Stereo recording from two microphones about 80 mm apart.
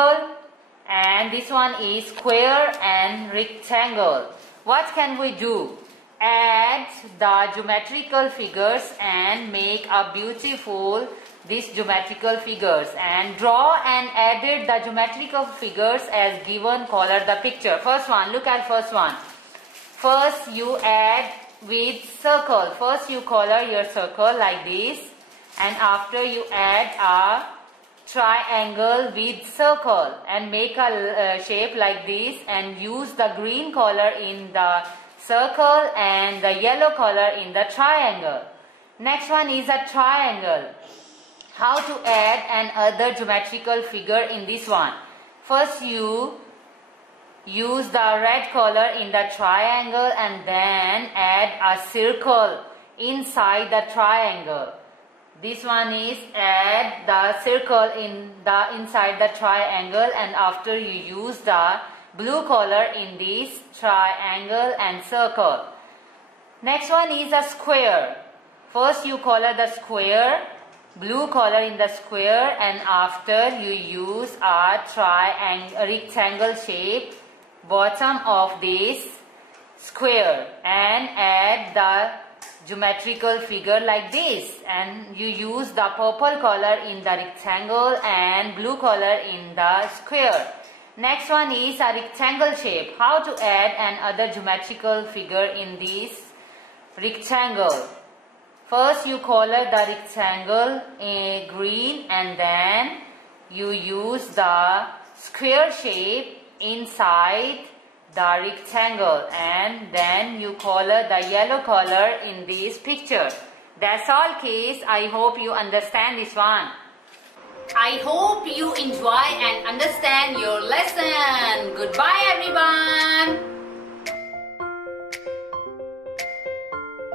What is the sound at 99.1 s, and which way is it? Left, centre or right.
A woman's voice, right.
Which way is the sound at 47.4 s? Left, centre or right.
Right.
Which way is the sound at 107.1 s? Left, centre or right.
Right.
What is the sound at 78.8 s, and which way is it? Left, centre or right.
A woman's voice, right.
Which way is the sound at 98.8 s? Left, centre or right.
Right.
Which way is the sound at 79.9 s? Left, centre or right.
Right.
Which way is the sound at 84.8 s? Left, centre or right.
Right.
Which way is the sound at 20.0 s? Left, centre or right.
Right.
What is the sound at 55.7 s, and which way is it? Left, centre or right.
A woman's voice, right.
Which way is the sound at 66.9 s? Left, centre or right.
Right.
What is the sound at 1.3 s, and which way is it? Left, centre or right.
A woman's voice, right.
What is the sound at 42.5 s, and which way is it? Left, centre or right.
A woman's voice, right.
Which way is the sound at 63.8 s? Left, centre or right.
Right.